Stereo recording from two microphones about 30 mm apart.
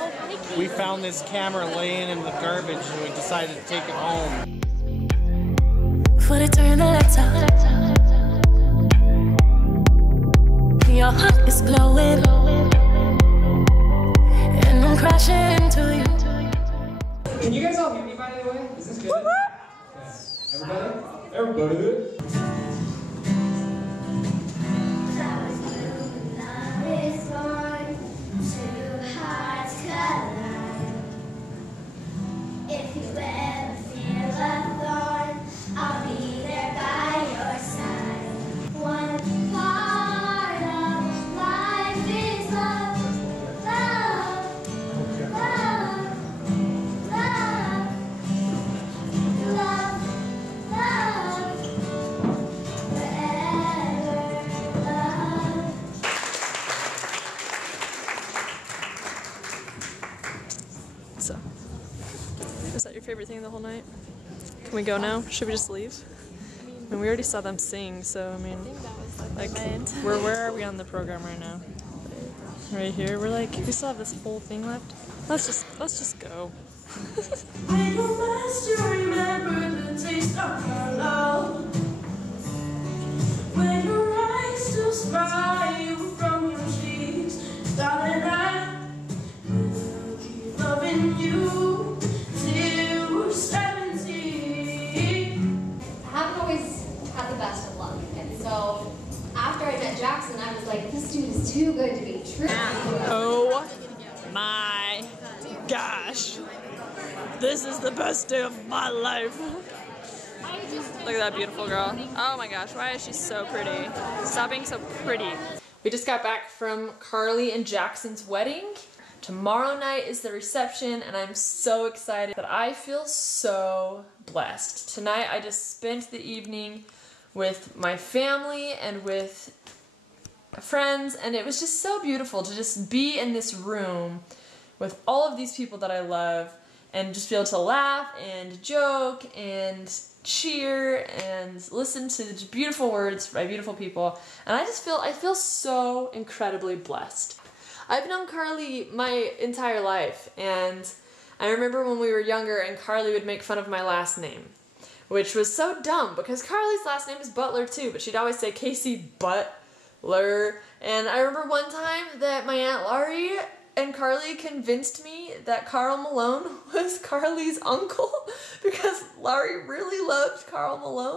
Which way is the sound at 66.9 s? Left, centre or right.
Centre.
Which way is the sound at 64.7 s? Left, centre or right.
Centre.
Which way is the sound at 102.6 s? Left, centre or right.
Left.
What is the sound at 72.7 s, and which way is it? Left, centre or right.
Speech, centre.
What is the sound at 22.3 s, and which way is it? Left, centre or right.
Music, centre.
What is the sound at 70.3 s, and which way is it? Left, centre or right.
Speech, centre.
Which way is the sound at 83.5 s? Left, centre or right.
Centre.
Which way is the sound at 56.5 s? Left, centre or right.
Centre.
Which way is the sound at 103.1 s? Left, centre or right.
Left.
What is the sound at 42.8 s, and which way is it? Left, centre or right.
Music, centre.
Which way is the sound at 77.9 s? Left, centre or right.
Centre.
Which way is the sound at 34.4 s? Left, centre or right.
Centre.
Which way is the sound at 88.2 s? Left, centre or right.
Centre.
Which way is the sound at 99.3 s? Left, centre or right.
Centre.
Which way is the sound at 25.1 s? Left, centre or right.
Centre.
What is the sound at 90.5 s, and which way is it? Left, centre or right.
A capella, centre.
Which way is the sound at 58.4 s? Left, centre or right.
Centre.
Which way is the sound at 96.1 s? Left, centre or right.
Centre.